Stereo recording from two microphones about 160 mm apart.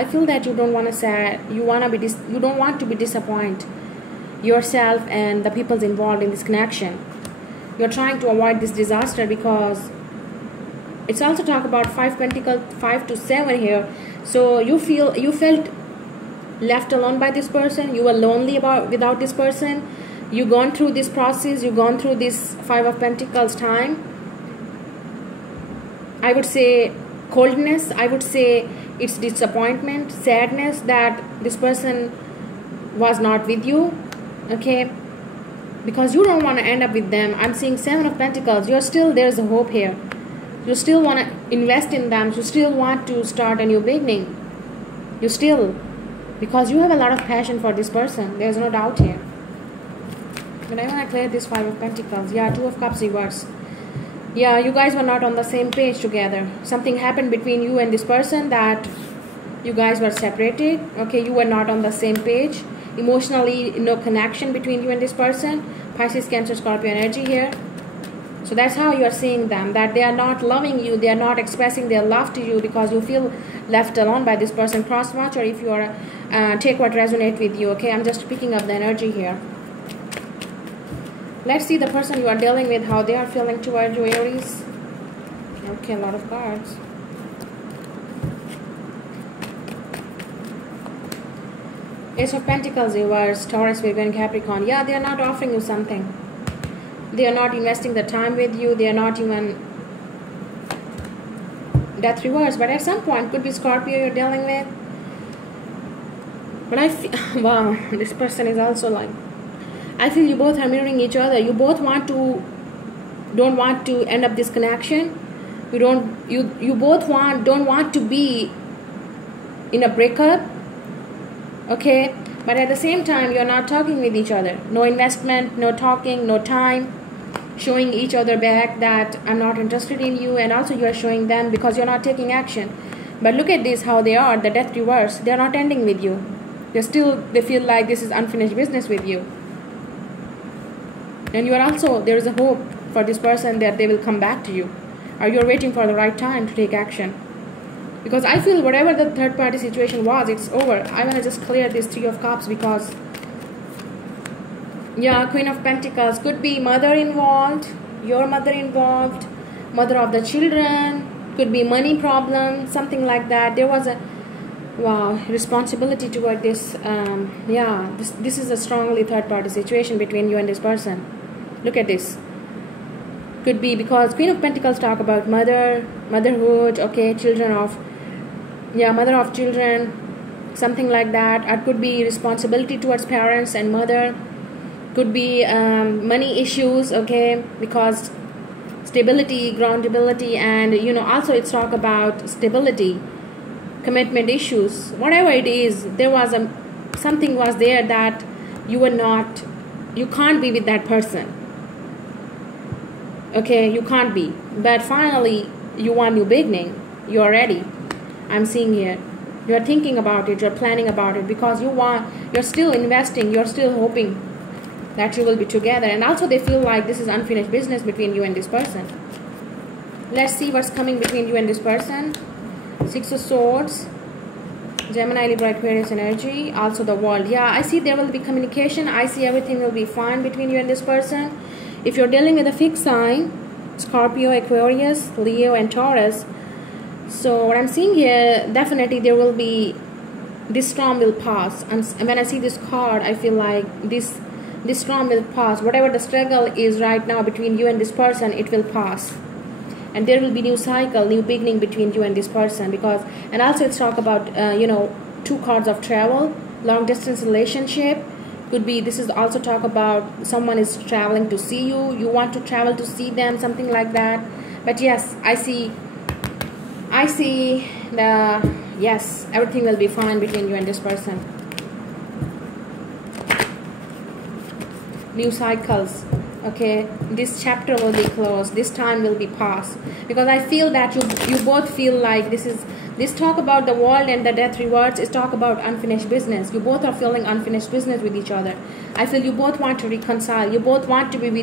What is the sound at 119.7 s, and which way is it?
A woman's voice, 60° left (ahead or behind).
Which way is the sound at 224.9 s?
65° left (ahead or behind).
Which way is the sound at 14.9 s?
55° left (ahead or behind).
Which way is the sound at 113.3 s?
55° left (ahead or behind).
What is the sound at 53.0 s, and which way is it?
A woman's voice, 65° left (ahead or behind).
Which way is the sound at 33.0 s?
55° left (ahead or behind).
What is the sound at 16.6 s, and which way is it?
A woman's voice, 50° left (ahead or behind).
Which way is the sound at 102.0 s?
65° left (ahead or behind).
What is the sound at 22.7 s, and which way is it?
A woman's voice, 55° left (ahead or behind).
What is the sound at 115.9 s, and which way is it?
A woman's voice, 65° left (ahead or behind).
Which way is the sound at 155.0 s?
65° left (ahead or behind).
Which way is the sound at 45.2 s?
60° left (ahead or behind).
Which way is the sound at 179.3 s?
55° left (ahead or behind).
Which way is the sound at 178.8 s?
60° left (ahead or behind).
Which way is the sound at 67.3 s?
60° left (ahead or behind).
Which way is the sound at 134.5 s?
55° left (ahead or behind).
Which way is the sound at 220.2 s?
60° left (ahead or behind).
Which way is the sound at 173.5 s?
60° left (ahead or behind).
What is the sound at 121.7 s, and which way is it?
A woman's voice, 60° left (ahead or behind).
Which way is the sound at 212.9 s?
65° left (ahead or behind).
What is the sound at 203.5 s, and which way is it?
A woman's voice, 55° left (ahead or behind).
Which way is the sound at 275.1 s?
65° left (ahead or behind).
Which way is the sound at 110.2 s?
55° left (ahead or behind).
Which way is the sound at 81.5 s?
65° left (ahead or behind).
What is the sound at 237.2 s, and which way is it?
A woman's voice, 55° left (ahead or behind).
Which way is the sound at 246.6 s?
60° left (ahead or behind).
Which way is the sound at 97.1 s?
65° left (ahead or behind).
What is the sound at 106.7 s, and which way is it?
A woman's voice, 55° left (ahead or behind).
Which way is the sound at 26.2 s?
60° left (ahead or behind).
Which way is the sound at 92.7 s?
65° left (ahead or behind).